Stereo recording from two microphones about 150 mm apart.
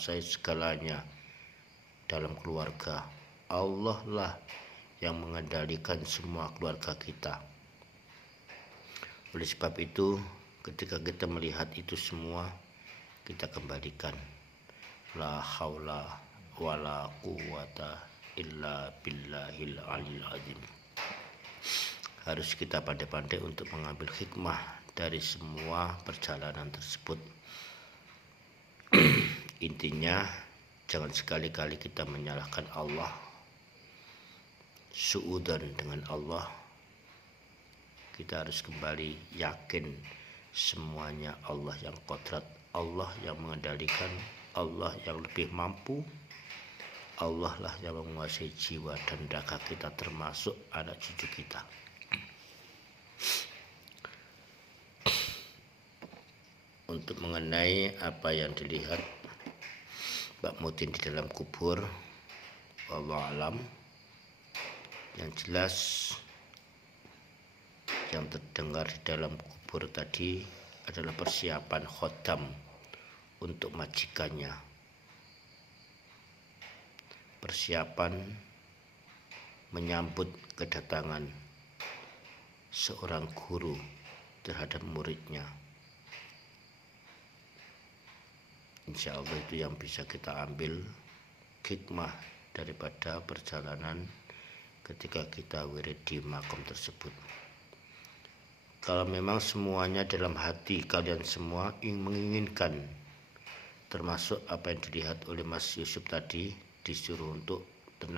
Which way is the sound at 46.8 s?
20° left (ahead or behind).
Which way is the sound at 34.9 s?
25° left (ahead or behind).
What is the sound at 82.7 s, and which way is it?
Speech, 20° left (ahead or behind).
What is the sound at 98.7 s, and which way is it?
Speech, 20° left (ahead or behind).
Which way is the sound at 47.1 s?
20° left (ahead or behind).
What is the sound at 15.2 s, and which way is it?
Speech, 20° left (ahead or behind).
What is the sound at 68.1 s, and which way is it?
Speech, 20° left (ahead or behind).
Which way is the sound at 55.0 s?
35° left (ahead or behind).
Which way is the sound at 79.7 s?
20° left (ahead or behind).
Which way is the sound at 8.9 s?
25° left (ahead or behind).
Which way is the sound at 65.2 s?
20° left (ahead or behind).